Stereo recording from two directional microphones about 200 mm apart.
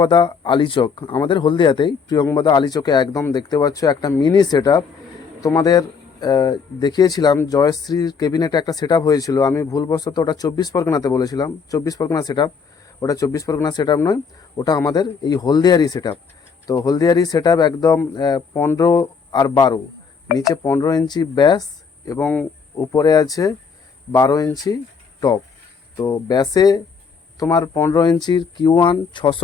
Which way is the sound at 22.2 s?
5° left (ahead or behind).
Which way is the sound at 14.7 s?
20° left (ahead or behind).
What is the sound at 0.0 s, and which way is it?
Speech, 25° left (ahead or behind).